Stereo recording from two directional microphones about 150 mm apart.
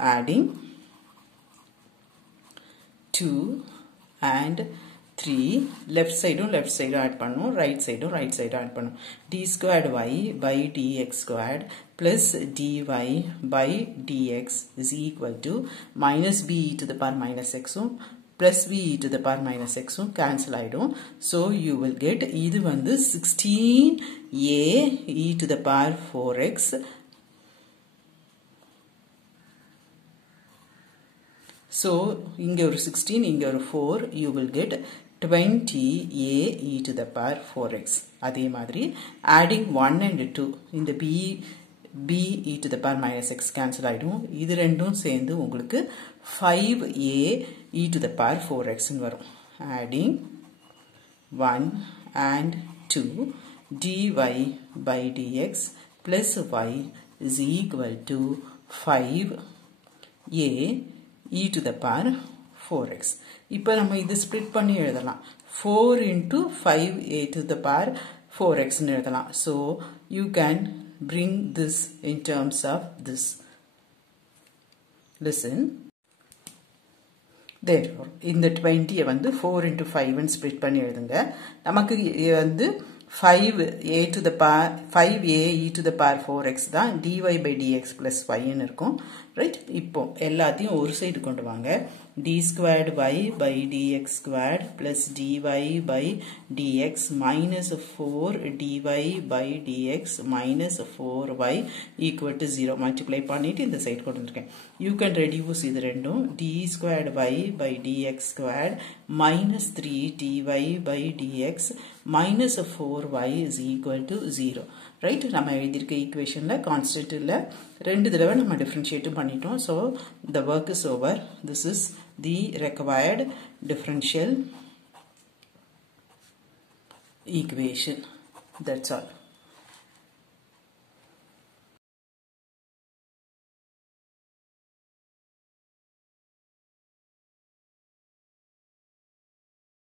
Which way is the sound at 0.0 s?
40° right (ahead or behind).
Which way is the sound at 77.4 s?
25° right (ahead or behind).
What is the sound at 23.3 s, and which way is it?
Speech, 40° right (ahead or behind).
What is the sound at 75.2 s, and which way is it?
Speech, 25° right (ahead or behind).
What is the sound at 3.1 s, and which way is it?
Speech, 40° right (ahead or behind).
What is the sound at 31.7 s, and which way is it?
Speech, 35° right (ahead or behind).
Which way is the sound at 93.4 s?
50° right (ahead or behind).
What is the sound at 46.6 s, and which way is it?
Speech, 35° right (ahead or behind).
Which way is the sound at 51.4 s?
35° right (ahead or behind).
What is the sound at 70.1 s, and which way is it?
A woman's voice, 30° right (ahead or behind).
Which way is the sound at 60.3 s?
35° right (ahead or behind).